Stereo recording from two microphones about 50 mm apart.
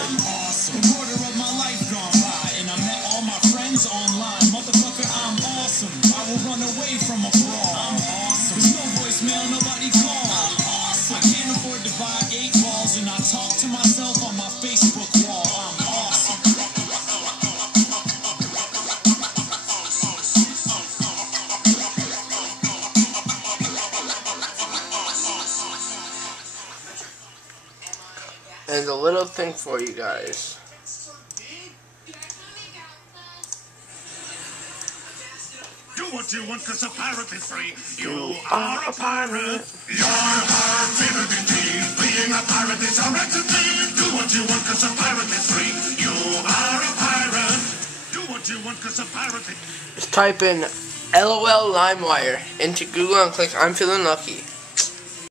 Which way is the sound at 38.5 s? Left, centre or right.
Centre.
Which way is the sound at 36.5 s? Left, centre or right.
Left.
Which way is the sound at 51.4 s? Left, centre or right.
Centre.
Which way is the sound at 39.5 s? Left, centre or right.
Right.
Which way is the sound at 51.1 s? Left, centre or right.
Right.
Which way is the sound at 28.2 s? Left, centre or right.
Right.